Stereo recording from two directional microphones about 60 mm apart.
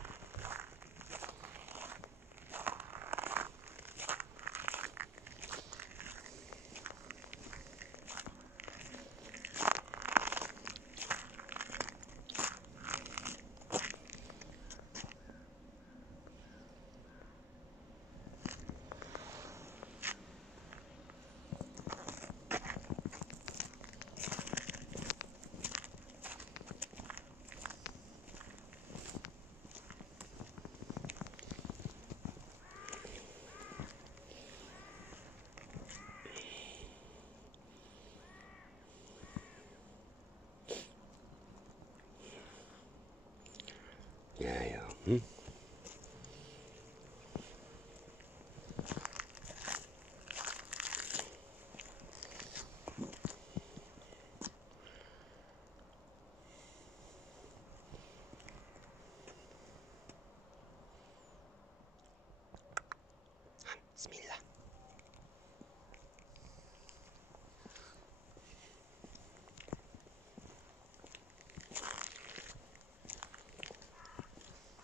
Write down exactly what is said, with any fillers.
Ja, ja. Hm? Bismillah.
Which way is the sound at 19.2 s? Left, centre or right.
Right.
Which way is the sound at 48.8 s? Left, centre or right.
Right.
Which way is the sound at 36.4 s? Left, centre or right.
Left.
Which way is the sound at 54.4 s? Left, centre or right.
Right.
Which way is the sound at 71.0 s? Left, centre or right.
Right.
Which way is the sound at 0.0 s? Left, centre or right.
Right.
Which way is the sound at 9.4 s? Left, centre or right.
Right.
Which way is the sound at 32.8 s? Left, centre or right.
Right.